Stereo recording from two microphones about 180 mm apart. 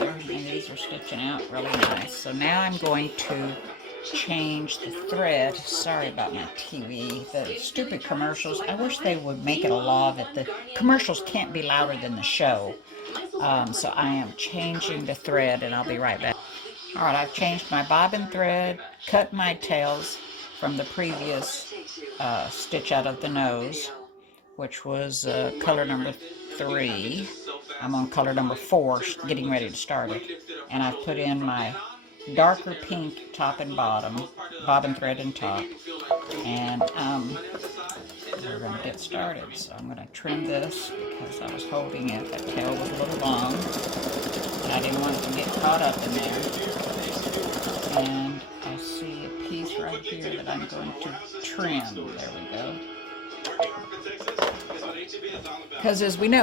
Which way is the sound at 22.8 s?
40° left (ahead or behind).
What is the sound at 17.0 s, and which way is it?
Speech, 40° left (ahead or behind).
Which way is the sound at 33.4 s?
40° left (ahead or behind).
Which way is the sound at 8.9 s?
45° left (ahead or behind).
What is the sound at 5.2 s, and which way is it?
Speech, 55° left (ahead or behind).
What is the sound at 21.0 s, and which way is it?
Speech, 40° left (ahead or behind).